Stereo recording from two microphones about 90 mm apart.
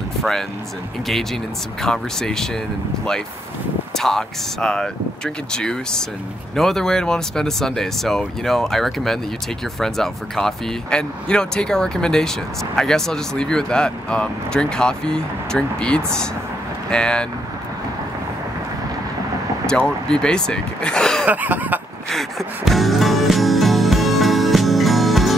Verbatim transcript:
and friends and engaging in some conversation and life talks, uh, drinking juice, and no other way to want to spend a Sunday. So, you know, I recommend that you take your friends out for coffee and, you know, take our recommendations. I guess I'll just leave you with that. Um, drink coffee, drink beets, and don't be basic.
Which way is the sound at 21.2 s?
20° right (ahead or behind).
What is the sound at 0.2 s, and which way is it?
Speech, 5° left (ahead or behind).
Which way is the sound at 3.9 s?
5° left (ahead or behind).